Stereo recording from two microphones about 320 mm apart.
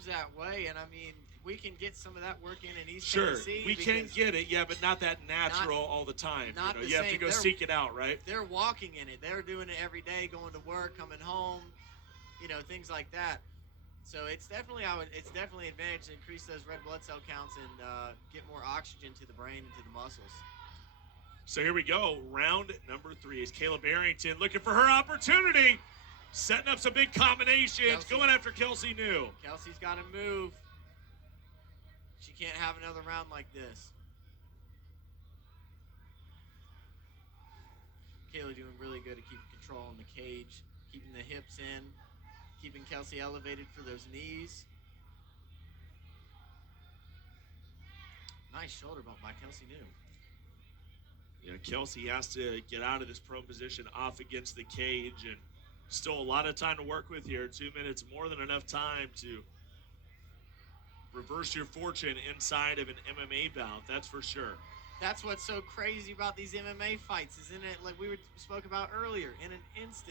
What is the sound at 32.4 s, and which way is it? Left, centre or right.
A man's voice, right.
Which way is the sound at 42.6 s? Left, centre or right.
Right.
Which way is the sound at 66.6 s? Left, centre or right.
Right.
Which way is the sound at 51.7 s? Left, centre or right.
Right.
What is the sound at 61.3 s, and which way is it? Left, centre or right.
Speech, right.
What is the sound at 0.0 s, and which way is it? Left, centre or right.
Speech, right.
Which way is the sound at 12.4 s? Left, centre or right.
Right.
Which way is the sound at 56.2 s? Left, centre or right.
Right.